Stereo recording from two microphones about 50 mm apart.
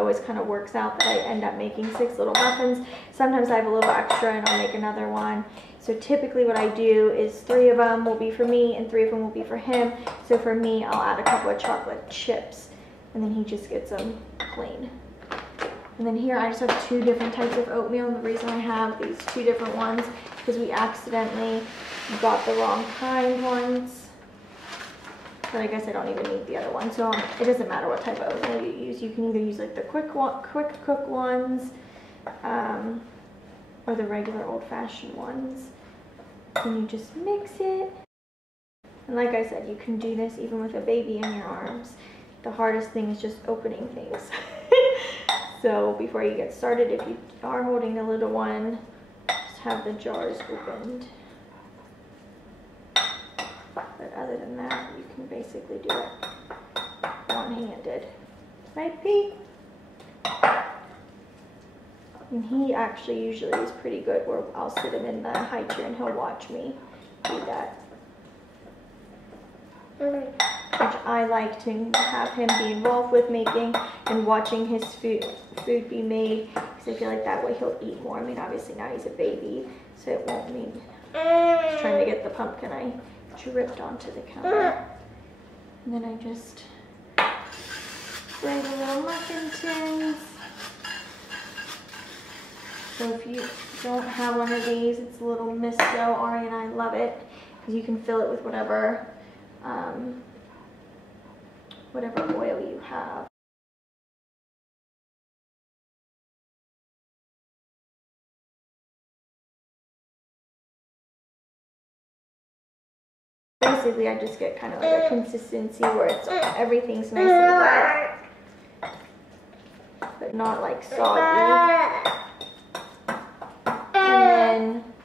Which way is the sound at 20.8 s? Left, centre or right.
Centre.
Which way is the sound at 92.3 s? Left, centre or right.
Centre.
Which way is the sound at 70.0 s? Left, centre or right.
Centre.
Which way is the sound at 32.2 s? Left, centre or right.
Centre.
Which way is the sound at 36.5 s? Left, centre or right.
Centre.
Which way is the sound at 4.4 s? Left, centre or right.
Centre.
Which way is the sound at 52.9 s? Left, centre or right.
Centre.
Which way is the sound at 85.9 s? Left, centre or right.
Centre.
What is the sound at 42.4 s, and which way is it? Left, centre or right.
A woman's voice, centre.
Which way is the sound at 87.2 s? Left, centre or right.
Centre.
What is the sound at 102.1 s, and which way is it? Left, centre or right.
A woman's voice, centre.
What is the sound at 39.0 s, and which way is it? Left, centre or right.
Speech, centre.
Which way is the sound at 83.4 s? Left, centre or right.
Centre.